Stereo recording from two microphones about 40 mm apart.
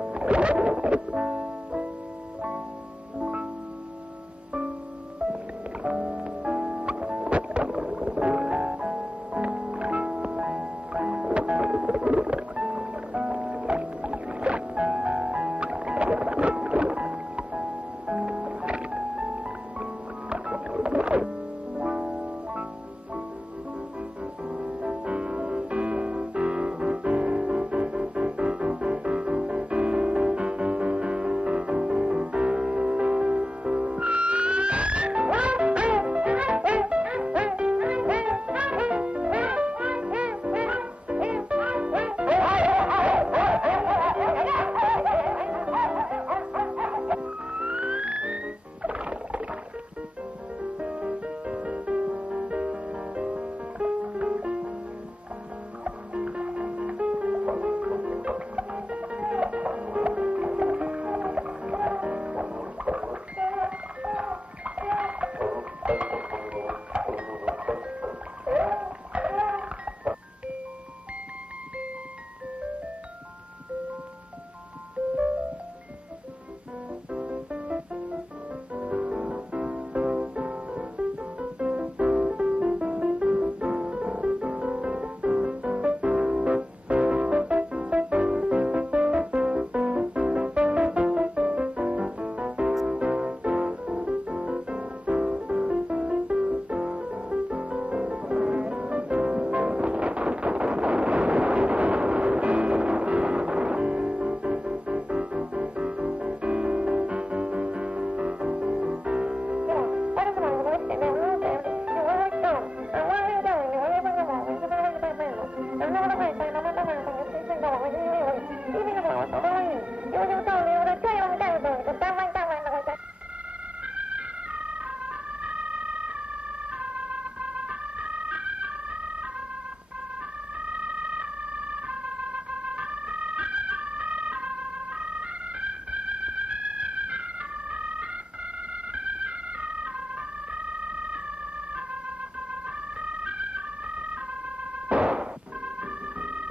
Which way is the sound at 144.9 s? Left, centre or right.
Right.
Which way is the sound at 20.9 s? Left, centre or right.
Right.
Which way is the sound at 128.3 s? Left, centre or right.
Right.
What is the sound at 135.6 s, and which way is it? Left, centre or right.
Music, right.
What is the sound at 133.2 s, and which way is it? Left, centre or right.
Organ, right.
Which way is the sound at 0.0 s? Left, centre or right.
Right.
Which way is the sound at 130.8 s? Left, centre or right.
Right.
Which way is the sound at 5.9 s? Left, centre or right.
Right.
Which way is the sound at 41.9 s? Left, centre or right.
Right.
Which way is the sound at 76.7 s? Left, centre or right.
Right.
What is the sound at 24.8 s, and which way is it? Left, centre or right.
Music, right.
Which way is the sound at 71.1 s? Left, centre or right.
Right.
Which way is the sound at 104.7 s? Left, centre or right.
Right.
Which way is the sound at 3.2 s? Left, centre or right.
Right.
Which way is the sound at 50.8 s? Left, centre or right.
Right.